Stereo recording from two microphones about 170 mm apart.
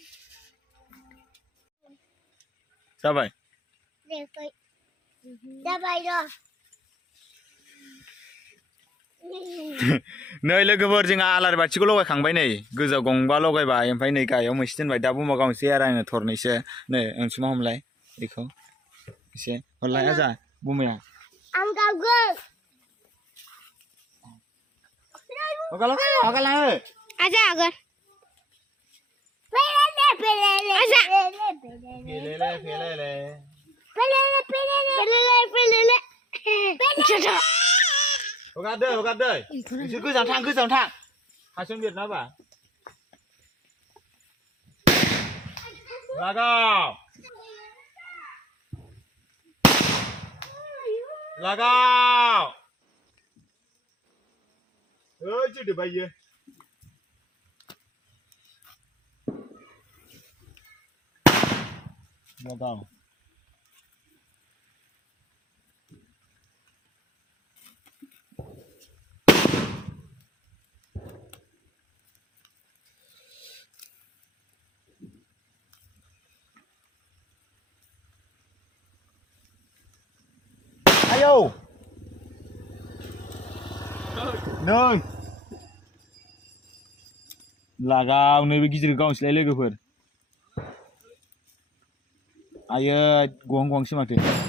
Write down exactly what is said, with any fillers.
Siapa? Siapa itu? Nei लोगोफोर जोंहा आलारि बाथिखौ लगायखांबाय नै गोजौ गंबा लगायबाय ओमफ्राय नै गाहायाव मोनसे दोनबाय दा बुमा गावनोसै आरो आङो थरनैसो नै अनसुमा हमलाय बेखौ एसे हरलाय आजा बुमाया आं गावगोन हगालाय हगालाय आजा हगार पेलेले पेलेले आजा पेलेले पेलेले पेलेले पेलेले पेलेले पेलेले हगारदो हगारदो नोंसोर गोजान थां गोजान थां हासन बेरनाबा लागाव लागाव ओइ जोदो बायो लागाव Ayo. Nung. Lagaw नै बे गिदिर गावसैलाय लोगोफोर आयो गं गंसै माथो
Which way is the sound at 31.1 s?
10° right (ahead or behind).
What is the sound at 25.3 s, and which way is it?
Speech, 10° right (ahead or behind).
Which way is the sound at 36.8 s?
30° left (ahead or behind).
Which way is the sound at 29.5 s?
Centre (ahead or behind).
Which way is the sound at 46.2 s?
Centre (ahead or behind).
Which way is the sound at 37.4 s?
40° left (ahead or behind).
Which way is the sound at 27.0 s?
5° left (ahead or behind).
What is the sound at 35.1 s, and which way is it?
A child's voice, 30° left (ahead or behind).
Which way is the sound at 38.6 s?
Centre (ahead or behind).